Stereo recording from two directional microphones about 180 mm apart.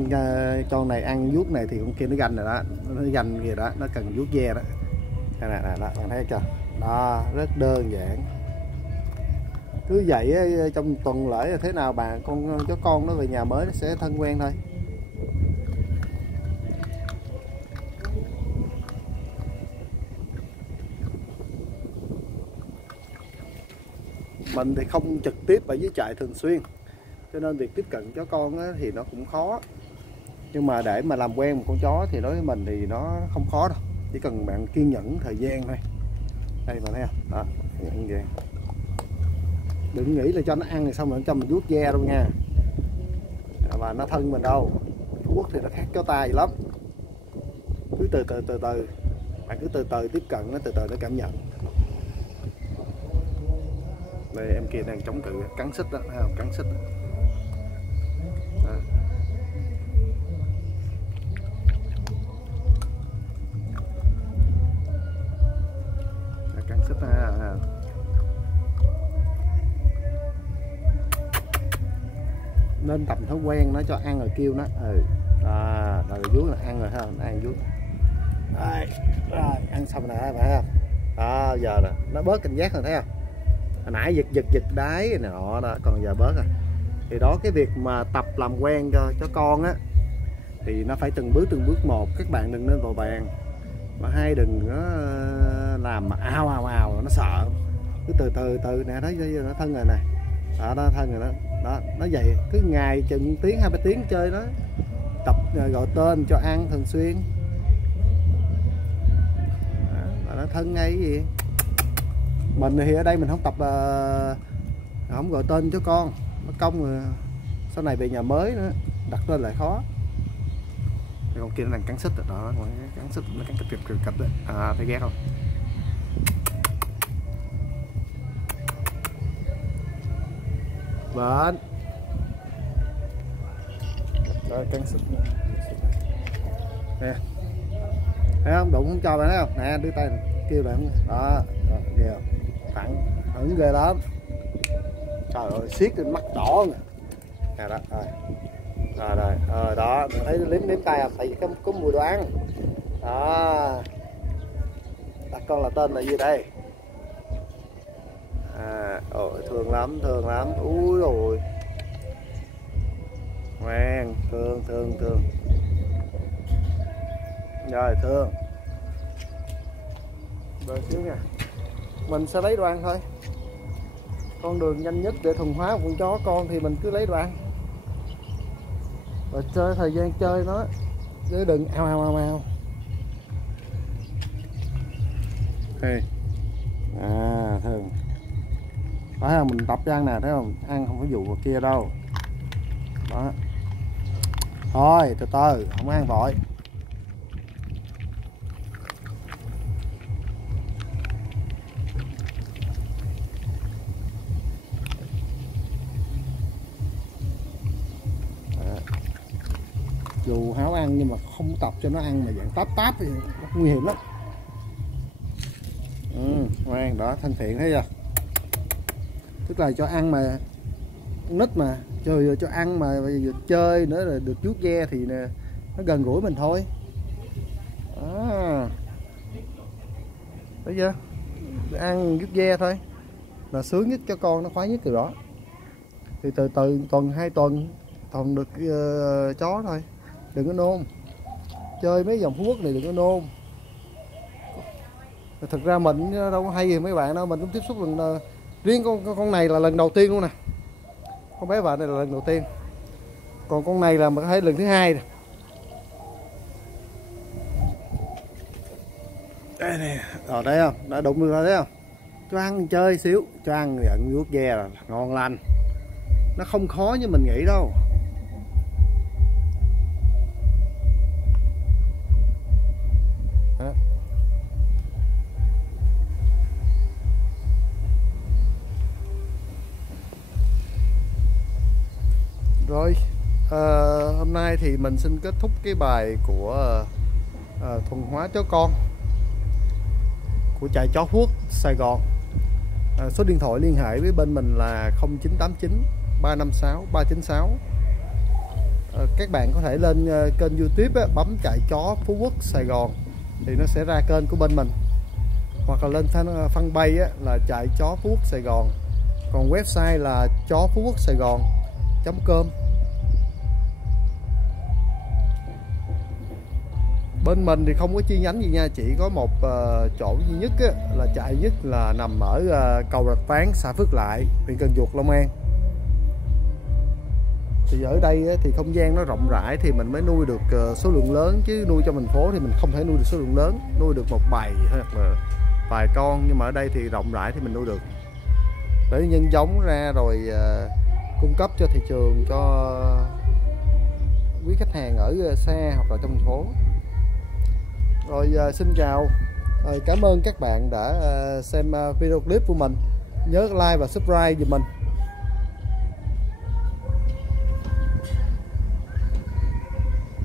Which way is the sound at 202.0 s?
Centre (ahead or behind).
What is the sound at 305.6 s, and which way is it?
Speech, 10° right (ahead or behind).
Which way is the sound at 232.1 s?
10° left (ahead or behind).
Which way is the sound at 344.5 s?
10° right (ahead or behind).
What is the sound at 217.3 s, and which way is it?
Speech, 10° right (ahead or behind).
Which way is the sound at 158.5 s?
20° right (ahead or behind).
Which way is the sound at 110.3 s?
20° right (ahead or behind).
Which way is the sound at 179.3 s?
Centre (ahead or behind).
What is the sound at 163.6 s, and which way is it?
Speech, 5° right (ahead or behind).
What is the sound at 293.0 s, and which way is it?
Speech, 10° right (ahead or behind).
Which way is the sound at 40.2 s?
10° right (ahead or behind).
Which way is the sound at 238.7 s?
15° right (ahead or behind).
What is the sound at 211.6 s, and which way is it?
Speech, 25° right (ahead or behind).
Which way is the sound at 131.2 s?
20° right (ahead or behind).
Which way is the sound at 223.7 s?
10° right (ahead or behind).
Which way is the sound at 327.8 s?
20° right (ahead or behind).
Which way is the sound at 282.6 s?
15° right (ahead or behind).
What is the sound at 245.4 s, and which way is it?
Speech, 10° right (ahead or behind).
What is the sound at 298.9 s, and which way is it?
Speech, 5° right (ahead or behind).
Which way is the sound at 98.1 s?
15° right (ahead or behind).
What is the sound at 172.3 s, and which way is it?
Speech, 15° right (ahead or behind).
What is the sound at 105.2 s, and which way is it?
A man's voice, 15° right (ahead or behind).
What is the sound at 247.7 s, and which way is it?
A man's voice, 5° right (ahead or behind).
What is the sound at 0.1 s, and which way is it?
Speech, 20° right (ahead or behind).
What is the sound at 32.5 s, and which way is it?
Speech, 15° right (ahead or behind).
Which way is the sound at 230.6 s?
10° left (ahead or behind).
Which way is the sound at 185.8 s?
20° right (ahead or behind).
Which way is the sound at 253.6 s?
15° right (ahead or behind).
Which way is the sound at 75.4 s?
15° right (ahead or behind).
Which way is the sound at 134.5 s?
25° right (ahead or behind).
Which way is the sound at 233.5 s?
15° right (ahead or behind).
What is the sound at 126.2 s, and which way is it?
Rodents, 10° right (ahead or behind).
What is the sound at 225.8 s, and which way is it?
Speech, 35° right (ahead or behind).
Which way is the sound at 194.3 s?
30° right (ahead or behind).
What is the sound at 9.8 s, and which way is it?
Speech, 20° right (ahead or behind).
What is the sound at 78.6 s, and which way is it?
Speech, 10° right (ahead or behind).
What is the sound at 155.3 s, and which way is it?
A man's voice, 15° right (ahead or behind).